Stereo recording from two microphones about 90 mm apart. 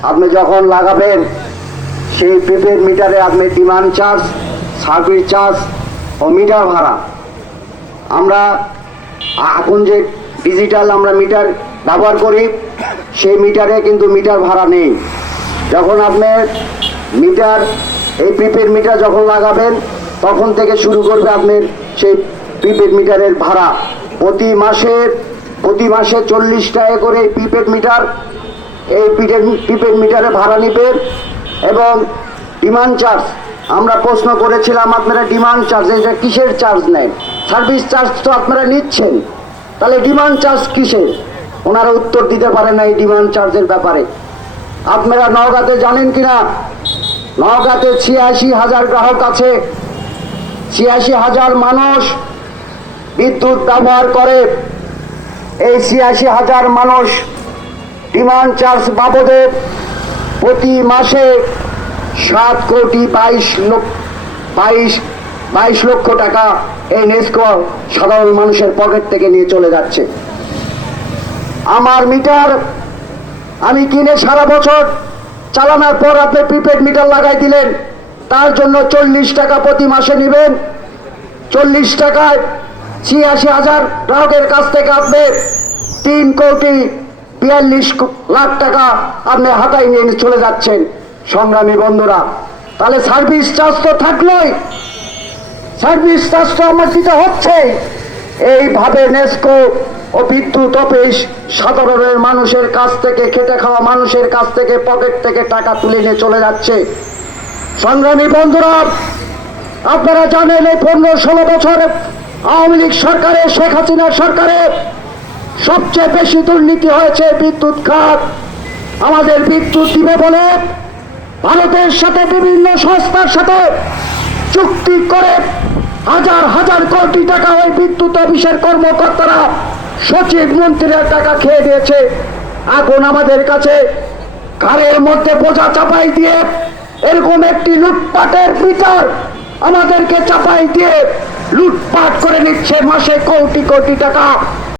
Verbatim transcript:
আপনি যখন লাগাবেন সেই প্রিপেড মিটারে আপনি ডিমান্ড চার্জ, সার্ভিস চার্জ ও মিটার ভাড়া, আমরা এখন যে ডিজিটাল আমরা মিটার ব্যবহার করি সেই মিটারে কিন্তু মিটার ভাড়া নেই। যখন আপনার মিটার এই প্রিপেড মিটার যখন লাগাবেন তখন থেকে শুরু করবে আপনার সেই প্রিপেড মিটারের ভাড়া। প্রতি মাসে প্রতি মাসে চল্লিশ টাকা করে এই প্রিপেড মিটার এই প্রিপেড মিটারে ভাড়া নিবে। এবং ডিমান্ড চার্জ আমরা প্রশ্ন করেছিলাম, আপনারা ডিমান্ড চার্জ এটা কিসের চার্জ নেন? সার্ভিস চার্জ তো আপনারা নিচ্ছেন, তাহলে ডিমান্ড চার্জ কিসের? ওনারা উত্তর দিতে পারে না এই ডিমান্ড চার্জের ব্যাপারে। আপনারা নওগাঁতে জানেন কিনা, নওগাঁতে ছিয়াশি হাজার গ্রাহক আছে, ছিয়াশি হাজার মানুষ বিদ্যুৎ ব্যবহার করে। এই ছিয়াশি হাজার মানুষ ডিমান্ড চার্জ বাবদে প্রতি মাসে সাত কোটি বাইশ লক্ষ বাইশ বাইশ লক্ষ টাকা এই নেসকো সাধারণ মানুষের পকেট থেকে নিয়ে চলে যাচ্ছে। আমার মিটার আমি কিনে সারা বছর চালানোর পর আপনি প্রিপেড মিটার লাগাই দিলেন, তার জন্য চল্লিশ টাকা প্রতি মাসে নেবেন। চল্লিশ টাকায় ছিয়াশি হাজার গ্রাহকের কাছ থেকে আপনি তিন কোটি বিয়াল্লিশ লাখ টাকা আপনি হাতায় নিয়ে চলে যাচ্ছেন। সংগ্রামী বন্ধুরা, তাহলে সার্ভিস চার্জ তো থাকলোই, সার্ভিস চার্জ তো আমার দিতে হচ্ছে। এইভাবে নেসকো ও বিদ্যুৎ অফিস সাধারণের মানুষের কাছ থেকে, খেটে খাওয়া মানুষের কাছ থেকে পকেট থেকে টাকা তুলে নিয়ে চলে যাচ্ছে। সংগ্রামী বন্ধুরা, আপনারা জানেন এই পনেরো ষোলো বছরে আওয়ামী লীগ সরকারের, শেখ হাসিনার সরকারের সবচেয়ে বেশি দুর্নীতি হয়েছে বিদ্যুৎ খাত। আমাদের বিদ্যুৎ দিবে বলে ভারতের সাথে বিভিন্ন সংস্থার সাথে চুক্তি করে হাজার হাজার কোটি টাকা ওই বিদ্যুৎ অফিসের কর্মকর্তারা, সচিব, মন্ত্রীরা টাকা খেয়ে দিয়েছে। এখন আমাদের কাছে ঘাড়ের মধ্যে বোঝা চাপাই দিয়ে এরকম একটি লুটপাটের মিটার আমাদেরকে চাপাই দিয়ে লুটপাট করে নিচ্ছে মাসে কোটি কোটি টাকা।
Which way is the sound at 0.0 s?
50° right (ahead or behind).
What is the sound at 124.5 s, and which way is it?
A man's voice, 50° right (ahead or behind).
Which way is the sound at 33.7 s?
45° right (ahead or behind).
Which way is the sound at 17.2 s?
50° right (ahead or behind).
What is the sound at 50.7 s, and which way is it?
A man's voice, 60° right (ahead or behind).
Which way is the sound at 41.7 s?
55° right (ahead or behind).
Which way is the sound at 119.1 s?
60° right (ahead or behind).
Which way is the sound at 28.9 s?
50° right (ahead or behind).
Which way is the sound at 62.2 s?
60° right (ahead or behind).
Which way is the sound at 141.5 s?
75° right (ahead or behind).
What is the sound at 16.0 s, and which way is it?
A man's voice, 55° right (ahead or behind).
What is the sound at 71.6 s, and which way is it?
A man's voice, 45° right (ahead or behind).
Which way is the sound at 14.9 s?
35° left (ahead or behind).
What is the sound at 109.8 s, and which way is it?
A man's voice, 50° right (ahead or behind).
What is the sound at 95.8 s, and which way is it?
A man's voice, 45° right (ahead or behind).